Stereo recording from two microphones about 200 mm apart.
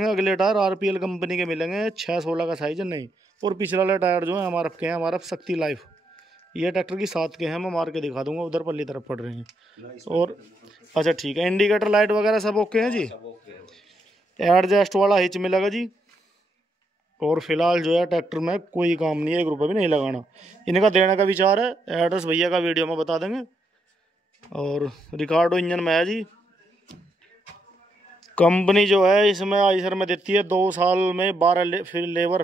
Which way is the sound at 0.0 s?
Centre (ahead or behind).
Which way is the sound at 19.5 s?
35° right (ahead or behind).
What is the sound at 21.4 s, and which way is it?
Speech, 5° right (ahead or behind).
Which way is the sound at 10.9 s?
Centre (ahead or behind).